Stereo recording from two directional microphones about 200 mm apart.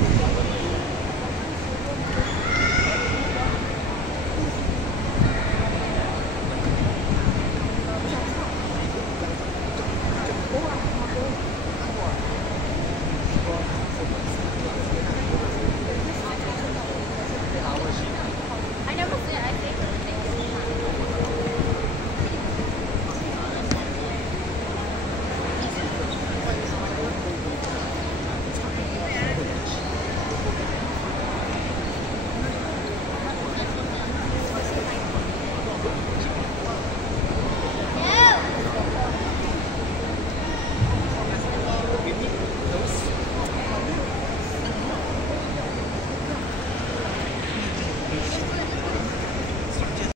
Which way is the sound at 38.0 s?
30° left (ahead or behind).